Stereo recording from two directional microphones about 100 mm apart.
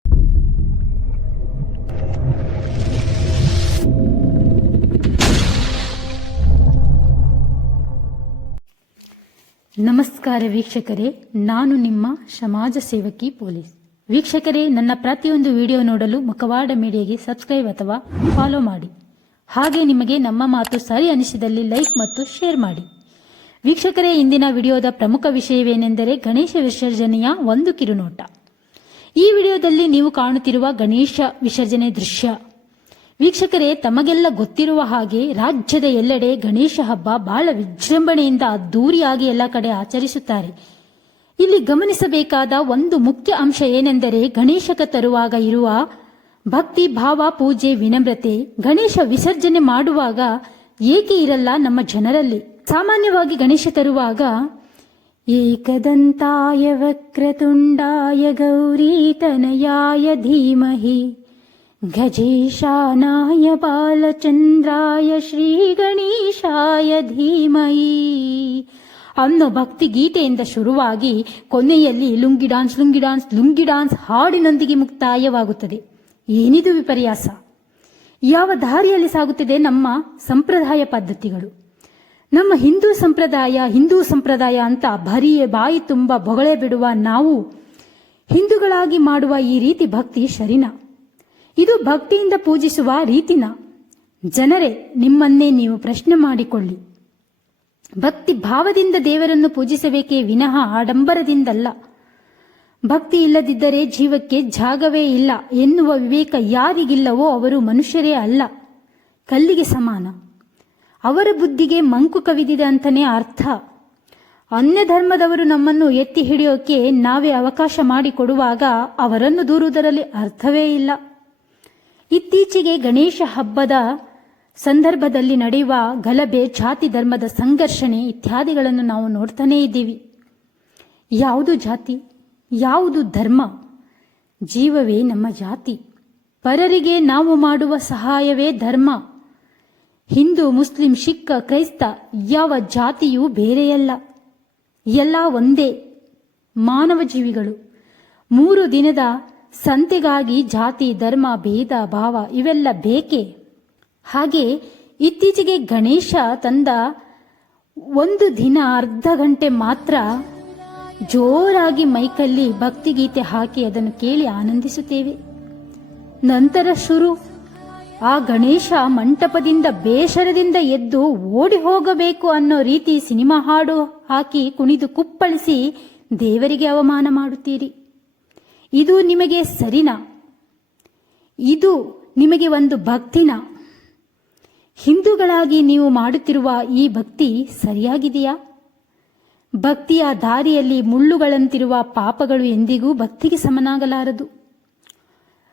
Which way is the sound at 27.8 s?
45° left (ahead or behind).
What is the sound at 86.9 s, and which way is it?
A woman's voice, 30° left (ahead or behind).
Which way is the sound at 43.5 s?
45° left (ahead or behind).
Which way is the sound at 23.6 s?
30° left (ahead or behind).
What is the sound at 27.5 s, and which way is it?
A woman's voice, 35° left (ahead or behind).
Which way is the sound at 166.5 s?
25° left (ahead or behind).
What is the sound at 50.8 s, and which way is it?
A woman's voice, 30° left (ahead or behind).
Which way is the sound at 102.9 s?
30° left (ahead or behind).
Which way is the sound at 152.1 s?
30° left (ahead or behind).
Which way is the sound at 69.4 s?
40° left (ahead or behind).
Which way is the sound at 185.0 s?
30° left (ahead or behind).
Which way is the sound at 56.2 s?
35° left (ahead or behind).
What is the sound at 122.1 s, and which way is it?
A woman's voice, 25° left (ahead or behind).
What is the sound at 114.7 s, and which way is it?
A woman's voice, 25° left (ahead or behind).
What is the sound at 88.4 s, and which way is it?
A woman's voice, 30° left (ahead or behind).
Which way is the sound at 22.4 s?
55° left (ahead or behind).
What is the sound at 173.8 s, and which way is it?
A woman's voice, 25° left (ahead or behind).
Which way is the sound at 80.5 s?
25° left (ahead or behind).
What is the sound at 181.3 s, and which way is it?
A woman's voice, 30° left (ahead or behind).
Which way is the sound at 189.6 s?
30° left (ahead or behind).